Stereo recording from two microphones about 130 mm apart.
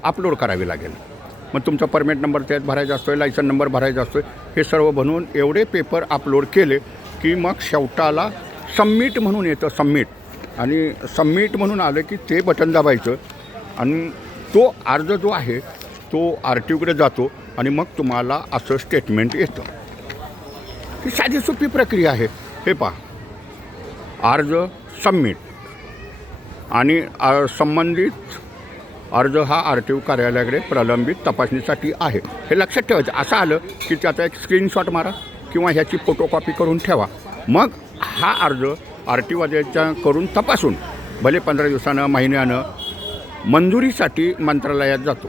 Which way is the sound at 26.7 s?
5° right (ahead or behind).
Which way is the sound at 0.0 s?
10° right (ahead or behind).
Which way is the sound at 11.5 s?
5° left (ahead or behind).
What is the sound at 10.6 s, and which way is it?
Speech, 20° left (ahead or behind).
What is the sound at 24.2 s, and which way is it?
A man's voice, 10° right (ahead or behind).